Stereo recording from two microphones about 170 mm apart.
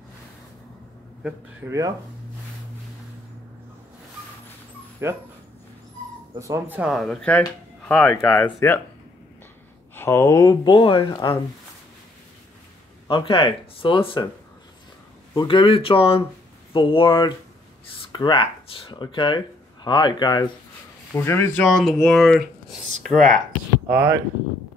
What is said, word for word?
Yep, here we are. Yep, it's on time, okay? Hi guys, yep. Oh boy, um. Okay, so listen. We're gonna be drawing the word scratch, okay? Alright guys, we're gonna be drawing the word scratch, alright?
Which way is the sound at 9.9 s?
15° left (ahead or behind).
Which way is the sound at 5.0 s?
15° right (ahead or behind).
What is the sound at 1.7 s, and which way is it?
Speech, 20° right (ahead or behind).